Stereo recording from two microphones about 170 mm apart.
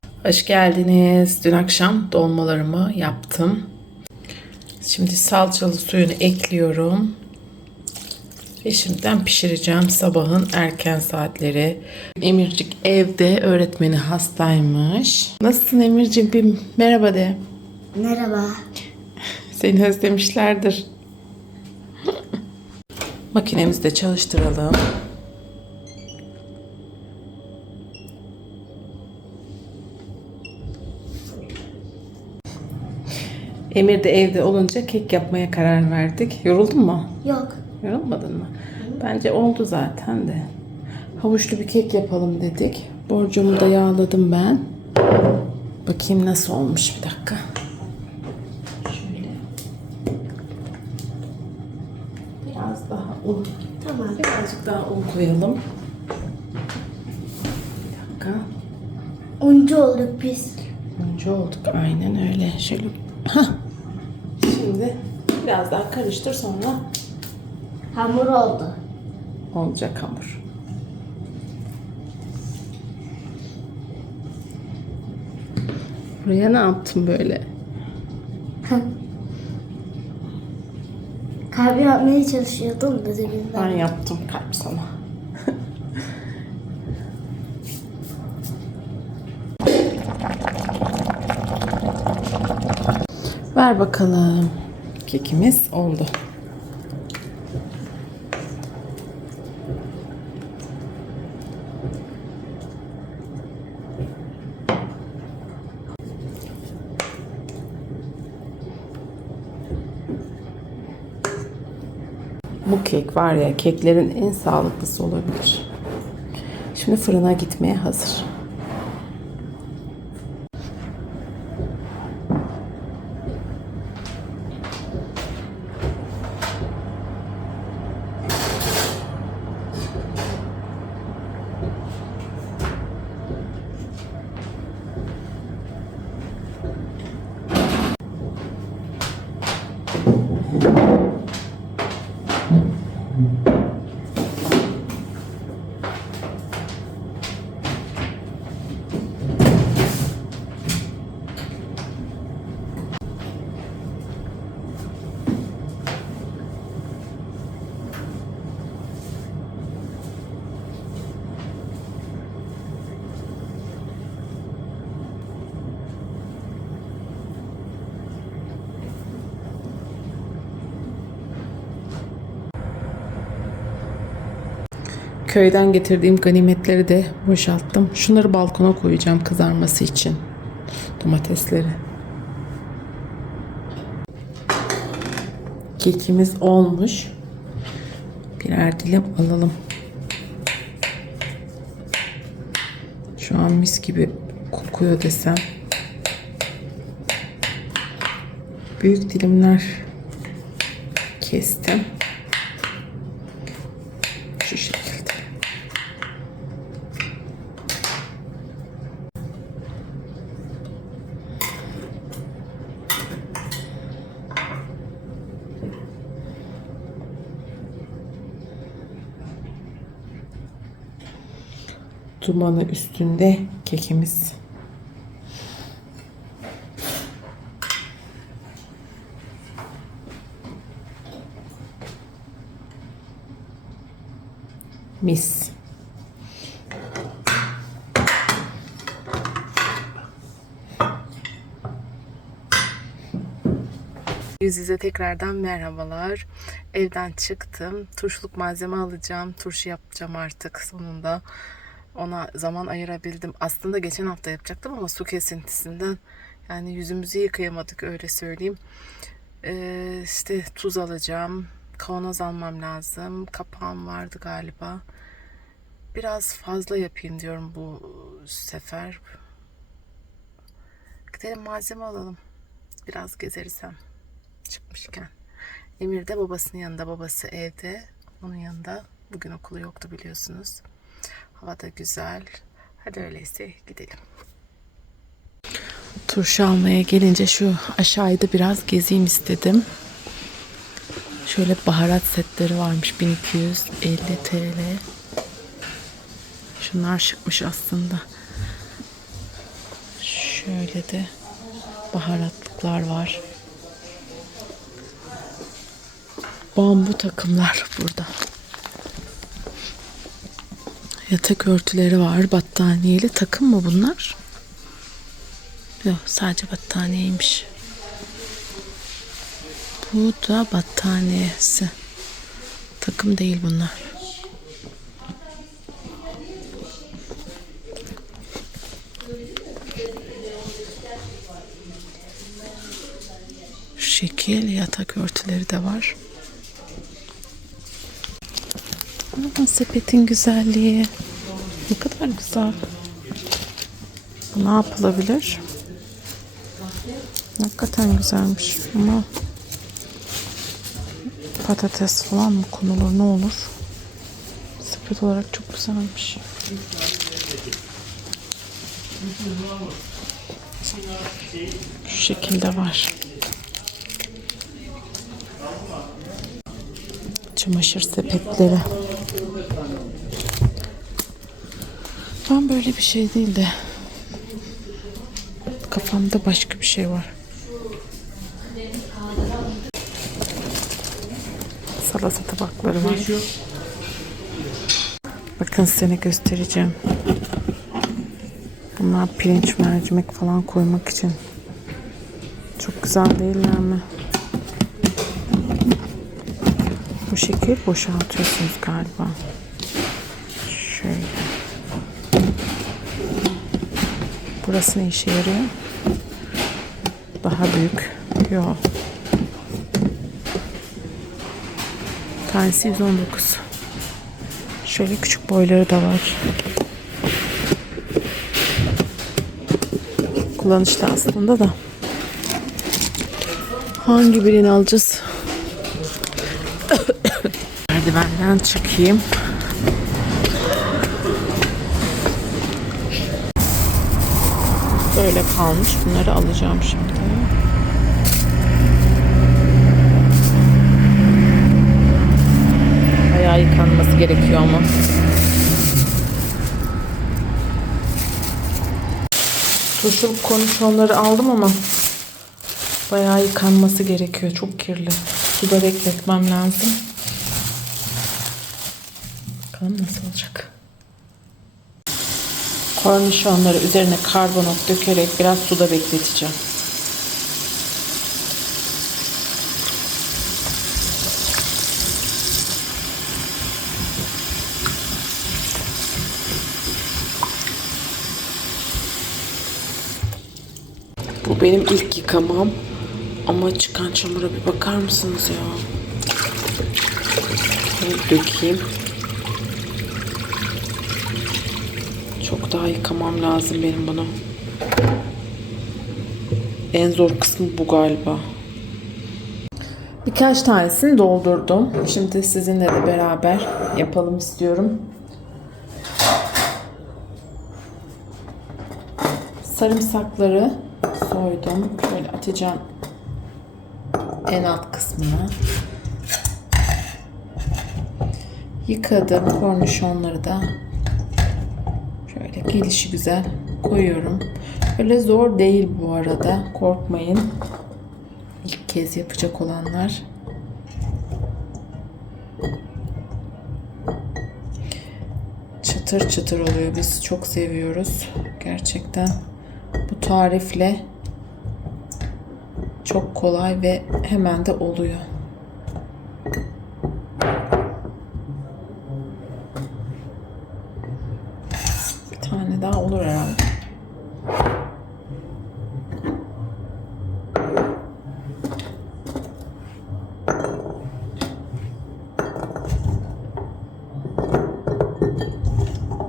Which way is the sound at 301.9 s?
5° right (ahead or behind).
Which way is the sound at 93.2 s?
20° left (ahead or behind).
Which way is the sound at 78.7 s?
10° right (ahead or behind).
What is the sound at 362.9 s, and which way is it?
Crumpling, 55° right (ahead or behind).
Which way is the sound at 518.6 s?
45° left (ahead or behind).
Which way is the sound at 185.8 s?
20° right (ahead or behind).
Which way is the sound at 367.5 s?
10° right (ahead or behind).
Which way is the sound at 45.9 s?
20° left (ahead or behind).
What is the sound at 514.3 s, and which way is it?
A woman's voice, 50° left (ahead or behind).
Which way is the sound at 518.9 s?
45° left (ahead or behind).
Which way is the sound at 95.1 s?
45° left (ahead or behind).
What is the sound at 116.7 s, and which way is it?
A woman's voice, 15° left (ahead or behind).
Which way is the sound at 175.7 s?
45° left (ahead or behind).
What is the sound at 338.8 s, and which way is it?
Speech, 25° right (ahead or behind).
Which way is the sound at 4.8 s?
10° right (ahead or behind).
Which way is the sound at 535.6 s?
50° left (ahead or behind).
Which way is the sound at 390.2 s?
Centre (ahead or behind).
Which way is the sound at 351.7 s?
20° right (ahead or behind).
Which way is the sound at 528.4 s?
40° left (ahead or behind).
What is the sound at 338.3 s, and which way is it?
Tearing, 45° right (ahead or behind).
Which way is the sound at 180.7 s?
45° left (ahead or behind).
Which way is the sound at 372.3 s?
15° right (ahead or behind).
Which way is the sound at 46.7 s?
25° right (ahead or behind).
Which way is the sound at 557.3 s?
10° left (ahead or behind).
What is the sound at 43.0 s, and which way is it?
Speech, 35° left (ahead or behind).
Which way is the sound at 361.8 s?
10° right (ahead or behind).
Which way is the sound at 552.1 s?
45° left (ahead or behind).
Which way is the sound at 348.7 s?
10° right (ahead or behind).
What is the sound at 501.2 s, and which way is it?
Dishes, 25° left (ahead or behind).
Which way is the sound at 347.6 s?
20° right (ahead or behind).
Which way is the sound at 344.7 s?
15° right (ahead or behind).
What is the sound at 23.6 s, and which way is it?
Speech, 10° right (ahead or behind).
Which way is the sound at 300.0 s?
10° right (ahead or behind).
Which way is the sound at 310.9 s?
30° right (ahead or behind).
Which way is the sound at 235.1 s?
45° left (ahead or behind).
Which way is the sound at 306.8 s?
30° right (ahead or behind).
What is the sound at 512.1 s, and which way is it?
Speech, 35° left (ahead or behind).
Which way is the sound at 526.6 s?
35° left (ahead or behind).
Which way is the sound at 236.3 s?
40° left (ahead or behind).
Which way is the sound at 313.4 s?
5° right (ahead or behind).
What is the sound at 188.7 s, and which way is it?
Speech, 55° left (ahead or behind).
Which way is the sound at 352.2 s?
Centre (ahead or behind).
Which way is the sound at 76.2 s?
60° left (ahead or behind).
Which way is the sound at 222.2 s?
35° left (ahead or behind).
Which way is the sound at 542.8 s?
45° left (ahead or behind).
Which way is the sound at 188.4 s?
60° left (ahead or behind).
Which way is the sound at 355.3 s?
30° right (ahead or behind).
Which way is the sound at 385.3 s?
10° right (ahead or behind).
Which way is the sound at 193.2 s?
65° left (ahead or behind).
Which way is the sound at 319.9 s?
20° right (ahead or behind).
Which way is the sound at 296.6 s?
10° right (ahead or behind).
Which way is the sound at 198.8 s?
60° left (ahead or behind).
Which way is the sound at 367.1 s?
20° right (ahead or behind).